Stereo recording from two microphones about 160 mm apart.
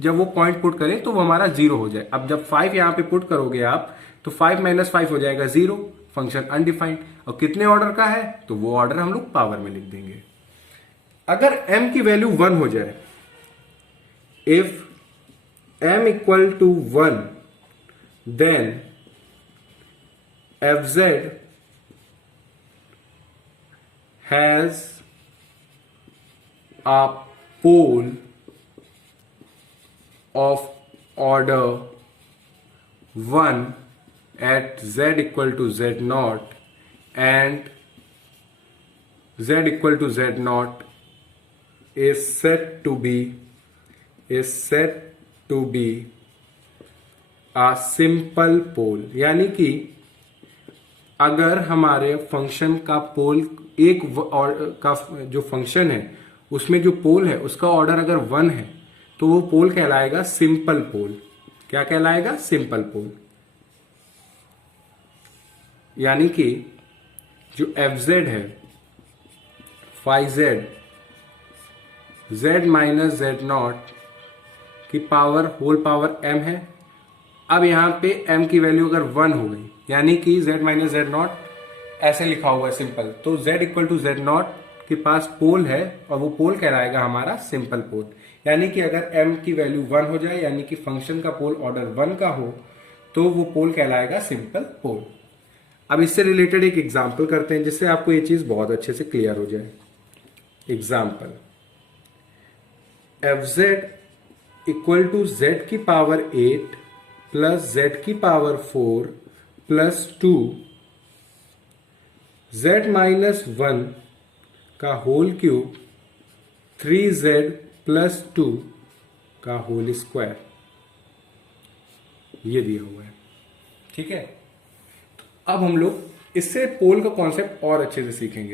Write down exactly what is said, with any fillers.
जब वो point put करें तो वो हमारा जीरो हो जाए। अब जब फाइव यहाँ पे पुट करोगे आप तो फाइव माइनस फाइव हो जाएगा जीरो, फंक्शन अनडिफाइंड। और कितने ऑर्डर का है तो वो ऑर्डर हम लोग पावर में लिख देंगे। अगर m की वैल्यू वन हो जाए, if m equal to one then F Z has a pole of order one at z equal to z naught and z equal to z naught is said to be is said to be a simple pole। यानी कि अगर हमारे function का पोल एक का जो function है उसमें जो पोल है उसका ऑर्डर अगर वन है तो वो पोल कहलाएगा सिंपल पोल। क्या कहलाएगा? सिंपल पोल। यानी कि जो एफ जेड है five Z Z minus Z not की पावर होल पावर एम है। अब यहां पे एम की वैल्यू अगर वन हो गई यानी कि जेड माइनस जेड नॉट ऐसे लिखा हुआ है सिंपल, तो Z equal to Z not के पास पोल है और वो पोल कहलाएगा हमारा सिंपल पोल। यानी कि अगर m की वैल्यू वन हो जाए यानी कि फंक्शन का पोल ऑर्डर वन का हो तो वो पोल कहलाएगा सिंपल पोल। अब इससे रिलेटेड एक एग्जांपल करते हैं जिससे आपको ये चीज बहुत अच्छे से क्लियर हो जाए। Example, F Z equal to Z की पावर एट प्लस जेड की power four plus two Z minus one का whole cube three Z plus two का होल स्क्वायर, ये दिया हुआ है। ठीक है, अब हम लोग इससे पोल का कॉन्सेप्ट और अच्छे से सीखेंगे।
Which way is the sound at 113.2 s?
15° right (ahead or behind).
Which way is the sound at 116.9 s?
20° right (ahead or behind).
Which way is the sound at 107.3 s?
30° right (ahead or behind).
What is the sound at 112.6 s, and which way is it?
Speech, 35° right (ahead or behind).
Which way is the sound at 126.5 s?
60° right (ahead or behind).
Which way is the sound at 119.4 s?
20° right (ahead or behind).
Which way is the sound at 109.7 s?
25° right (ahead or behind).